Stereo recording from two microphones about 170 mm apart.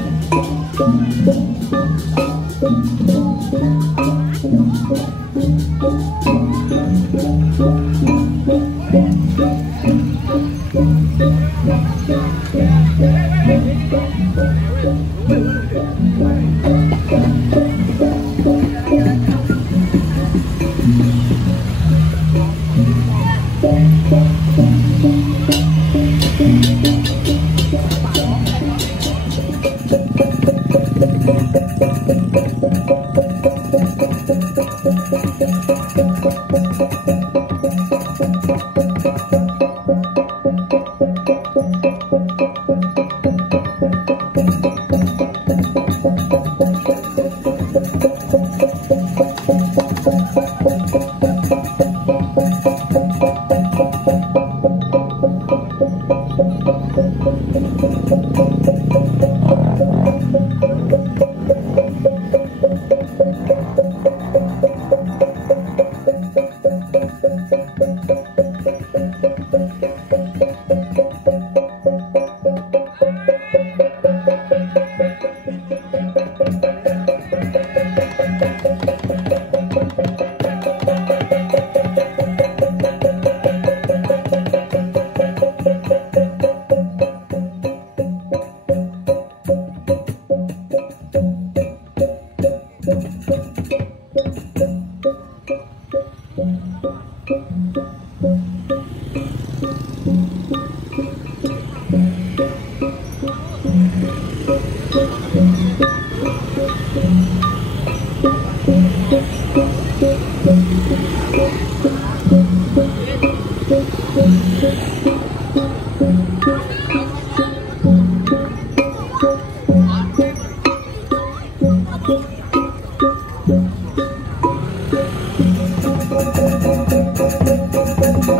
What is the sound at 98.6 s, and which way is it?
Music, 40° right (ahead or behind).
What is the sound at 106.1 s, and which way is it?
Music, 40° right (ahead or behind).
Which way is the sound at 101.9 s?
50° right (ahead or behind).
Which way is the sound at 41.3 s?
55° right (ahead or behind).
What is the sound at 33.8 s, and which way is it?
Music, 65° right (ahead or behind).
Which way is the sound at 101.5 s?
35° right (ahead or behind).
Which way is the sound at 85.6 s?
70° right (ahead or behind).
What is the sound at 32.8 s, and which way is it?
Music, 40° right (ahead or behind).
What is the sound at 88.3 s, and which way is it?
Music, 70° right (ahead or behind).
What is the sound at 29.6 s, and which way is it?
Music, 65° right (ahead or behind).